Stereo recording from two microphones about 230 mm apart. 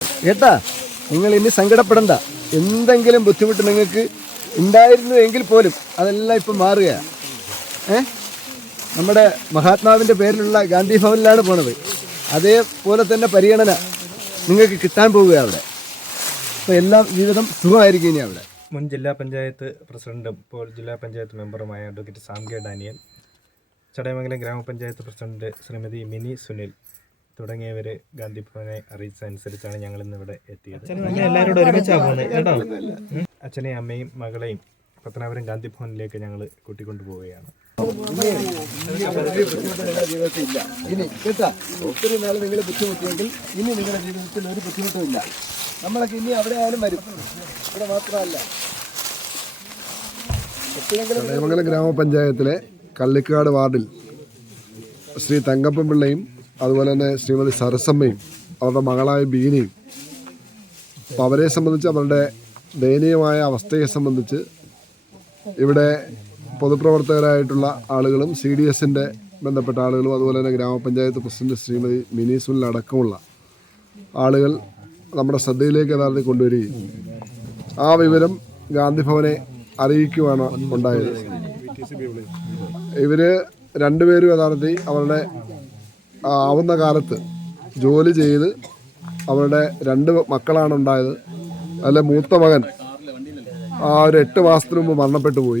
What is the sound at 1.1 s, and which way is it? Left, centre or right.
Speech, left.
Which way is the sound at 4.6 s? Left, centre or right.
Centre.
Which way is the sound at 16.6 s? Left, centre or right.
Centre.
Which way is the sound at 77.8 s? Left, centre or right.
Centre.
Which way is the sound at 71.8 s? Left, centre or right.
Centre.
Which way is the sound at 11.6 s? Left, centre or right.
Centre.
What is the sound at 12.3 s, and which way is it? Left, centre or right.
Speech, centre.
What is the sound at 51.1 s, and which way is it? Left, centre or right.
Speech, centre.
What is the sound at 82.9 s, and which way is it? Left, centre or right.
A man's voice, centre.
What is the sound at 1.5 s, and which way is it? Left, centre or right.
Speech, centre.